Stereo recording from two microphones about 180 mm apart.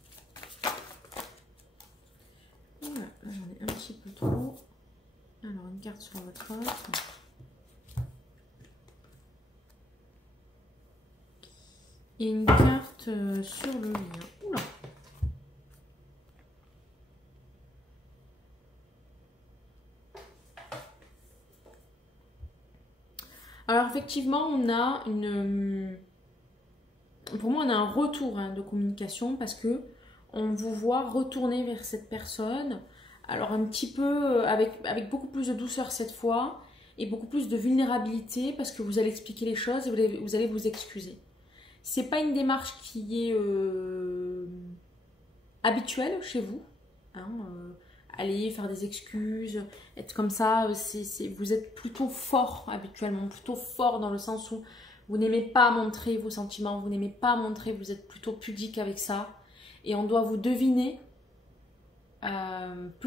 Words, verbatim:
Voilà, là j'en ai un petit peu trop. Alors une carte sur votre offre. Et une carte euh, sur le lien. Oula. Alors effectivement, on a une... Pour moi, on a un retour hein, de communication parce que on vous voit retourner vers cette personne. Alors un petit peu, avec, avec beaucoup plus de douceur cette fois et beaucoup plus de vulnérabilité parce que vous allez expliquer les choses et vous allez vous, allez vous excuser. C'est pas une démarche qui est euh, habituelle chez vous. Hein, euh, aller faire des excuses, être comme ça, c'est, c'est, vous êtes plutôt fort habituellement, plutôt fort dans le sens où vous n'aimez pas montrer vos sentiments, vous n'aimez pas montrer, vous êtes plutôt pudique avec ça. Et on doit vous deviner euh,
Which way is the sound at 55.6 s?
Centre (ahead or behind).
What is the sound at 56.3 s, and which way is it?
A woman's voice, 20° left (ahead or behind).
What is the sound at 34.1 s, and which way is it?
Speech, 30° left (ahead or behind).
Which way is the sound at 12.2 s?
25° left (ahead or behind).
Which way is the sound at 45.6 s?
30° left (ahead or behind).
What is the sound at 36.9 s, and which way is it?
A woman's voice, 30° left (ahead or behind).